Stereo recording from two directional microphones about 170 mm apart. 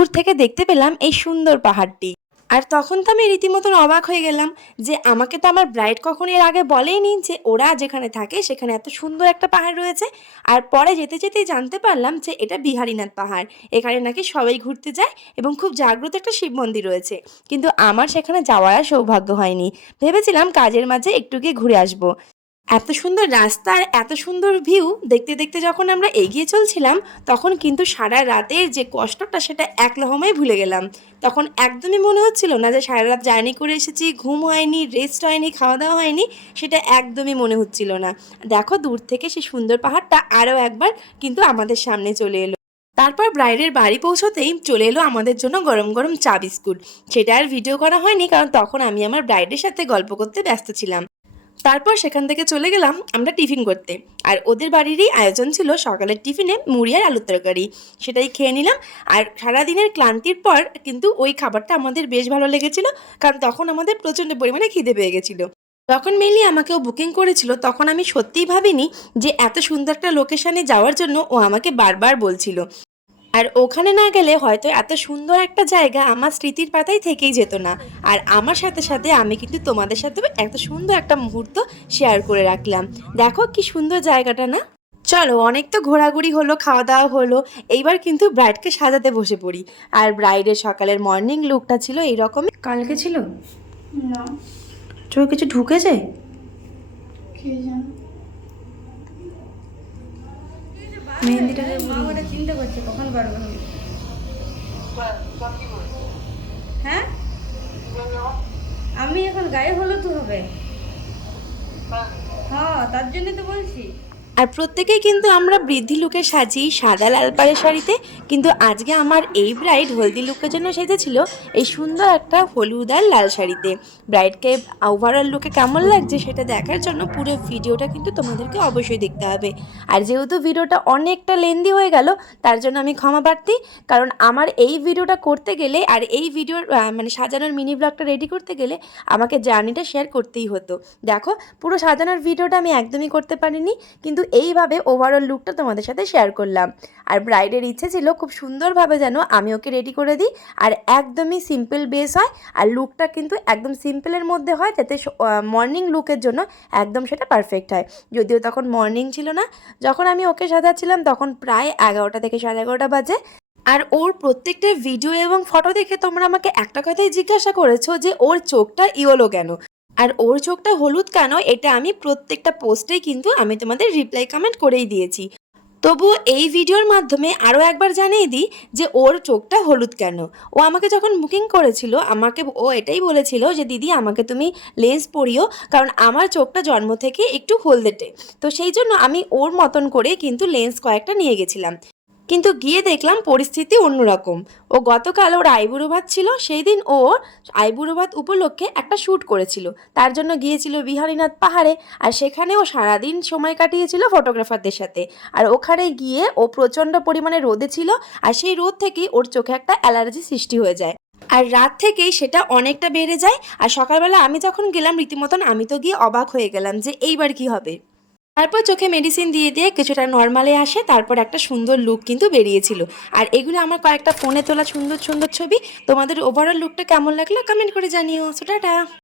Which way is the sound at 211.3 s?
45° left (ahead or behind).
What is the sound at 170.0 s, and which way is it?
A woman's voice, 50° left (ahead or behind).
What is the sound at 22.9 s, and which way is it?
A woman's voice, 45° left (ahead or behind).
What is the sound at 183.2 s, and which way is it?
A woman's voice, 35° left (ahead or behind).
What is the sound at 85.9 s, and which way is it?
A woman's voice, 50° left (ahead or behind).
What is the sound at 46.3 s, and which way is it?
Speech, 45° left (ahead or behind).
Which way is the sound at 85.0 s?
50° left (ahead or behind).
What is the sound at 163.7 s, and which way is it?
A woman's voice, 45° left (ahead or behind).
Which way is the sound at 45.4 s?
Centre (ahead or behind).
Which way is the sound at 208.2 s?
40° left (ahead or behind).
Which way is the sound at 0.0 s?
45° left (ahead or behind).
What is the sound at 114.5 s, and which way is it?
Speech, 45° left (ahead or behind).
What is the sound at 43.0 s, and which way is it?
A woman's voice, 50° left (ahead or behind).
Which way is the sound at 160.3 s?
25° left (ahead or behind).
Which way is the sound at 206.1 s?
20° left (ahead or behind).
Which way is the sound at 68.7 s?
35° left (ahead or behind).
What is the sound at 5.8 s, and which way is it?
Speech, 45° left (ahead or behind).